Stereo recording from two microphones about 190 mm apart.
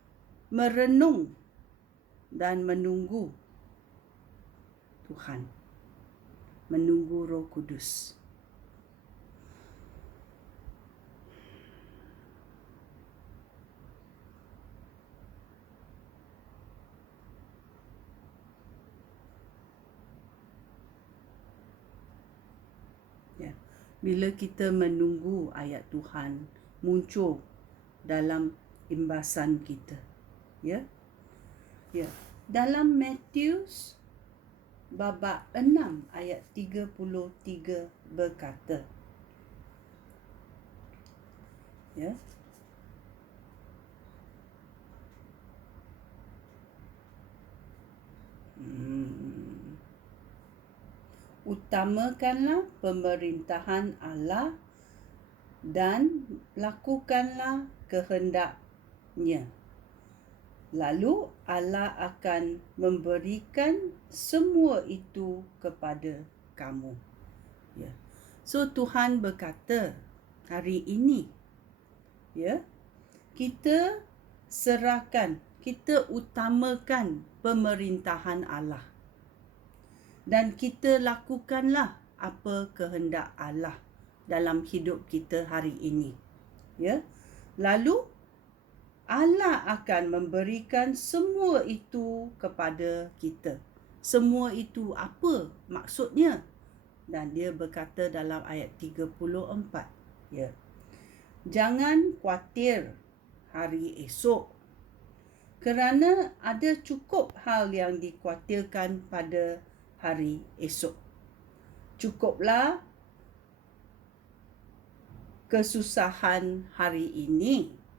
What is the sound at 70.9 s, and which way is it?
A woman's voice, 45° right (ahead or behind).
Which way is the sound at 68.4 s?
40° right (ahead or behind).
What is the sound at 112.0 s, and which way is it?
Speech, 45° right (ahead or behind).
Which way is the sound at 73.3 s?
45° right (ahead or behind).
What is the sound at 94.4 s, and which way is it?
A woman's voice, 40° right (ahead or behind).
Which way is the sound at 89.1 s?
45° right (ahead or behind).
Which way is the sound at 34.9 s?
50° right (ahead or behind).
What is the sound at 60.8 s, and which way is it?
A woman's voice, 45° right (ahead or behind).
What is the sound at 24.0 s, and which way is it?
Speech, 45° right (ahead or behind).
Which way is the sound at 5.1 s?
45° right (ahead or behind).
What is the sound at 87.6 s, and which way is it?
A woman's voice, 45° right (ahead or behind).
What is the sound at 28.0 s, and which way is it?
Speech, 45° right (ahead or behind).